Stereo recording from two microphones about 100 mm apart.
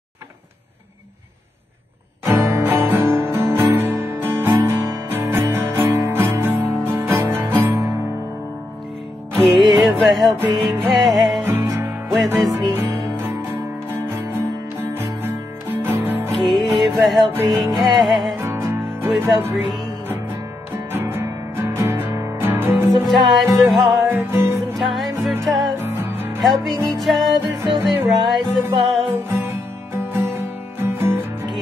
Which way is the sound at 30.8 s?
25° right (ahead or behind).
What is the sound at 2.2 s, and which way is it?
Music, 25° right (ahead or behind).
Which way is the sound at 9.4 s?
Centre (ahead or behind).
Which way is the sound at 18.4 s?
25° right (ahead or behind).